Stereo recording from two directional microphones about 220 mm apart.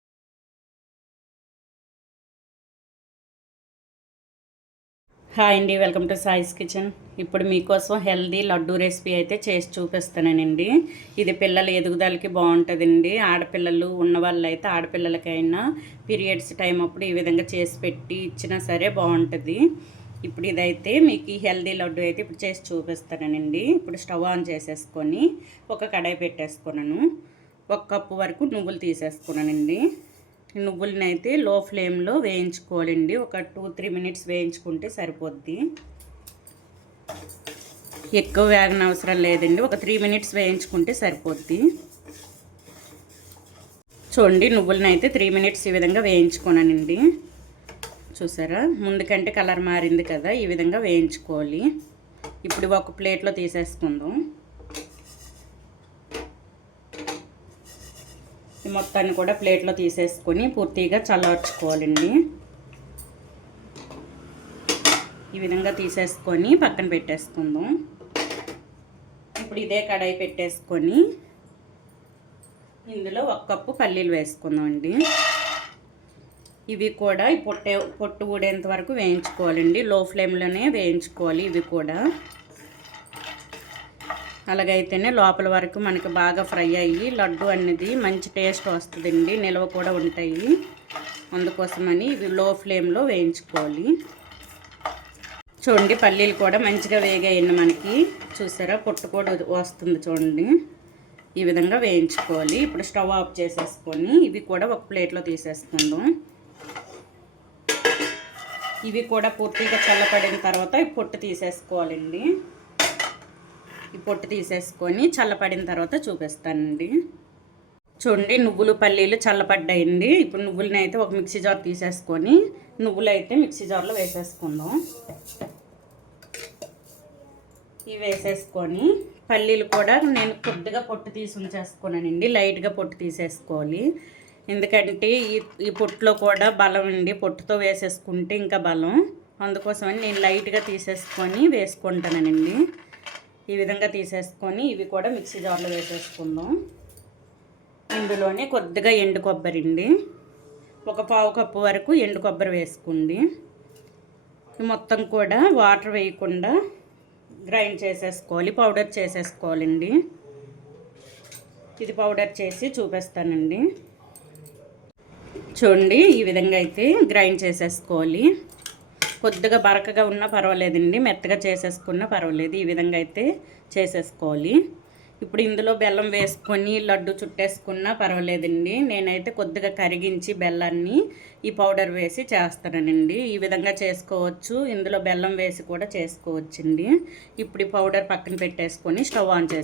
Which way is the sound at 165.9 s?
50° right (ahead or behind).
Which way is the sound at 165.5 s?
50° right (ahead or behind).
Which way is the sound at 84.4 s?
50° right (ahead or behind).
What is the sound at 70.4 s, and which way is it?
Speech, 50° right (ahead or behind).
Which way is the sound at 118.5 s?
50° right (ahead or behind).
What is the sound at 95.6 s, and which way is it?
A woman's voice, 50° right (ahead or behind).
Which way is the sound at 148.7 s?
50° right (ahead or behind).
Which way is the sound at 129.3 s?
50° right (ahead or behind).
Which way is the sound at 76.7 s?
55° right (ahead or behind).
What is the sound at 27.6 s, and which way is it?
Speech, 50° right (ahead or behind).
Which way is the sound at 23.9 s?
35° right (ahead or behind).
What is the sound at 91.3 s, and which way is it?
Speech, 50° right (ahead or behind).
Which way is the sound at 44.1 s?
55° right (ahead or behind).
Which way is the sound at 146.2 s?
25° right (ahead or behind).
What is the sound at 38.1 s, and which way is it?
Speech, 55° right (ahead or behind).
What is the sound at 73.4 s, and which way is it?
Speech, 50° right (ahead or behind).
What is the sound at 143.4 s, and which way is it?
A woman's voice, 55° right (ahead or behind).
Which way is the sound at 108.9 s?
40° right (ahead or behind).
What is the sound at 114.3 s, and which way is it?
A woman's voice, 50° right (ahead or behind).